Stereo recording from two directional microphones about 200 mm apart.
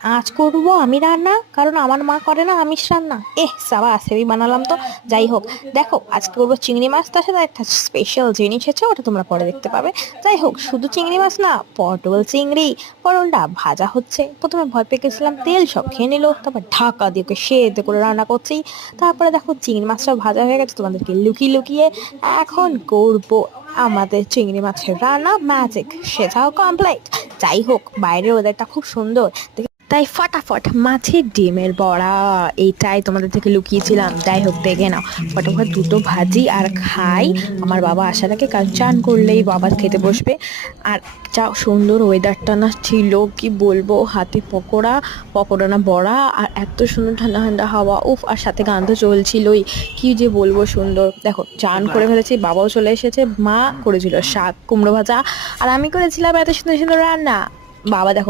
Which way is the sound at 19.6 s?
25° right (ahead or behind).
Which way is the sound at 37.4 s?
30° right (ahead or behind).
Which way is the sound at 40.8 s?
30° right (ahead or behind).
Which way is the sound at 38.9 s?
30° right (ahead or behind).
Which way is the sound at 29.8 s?
40° right (ahead or behind).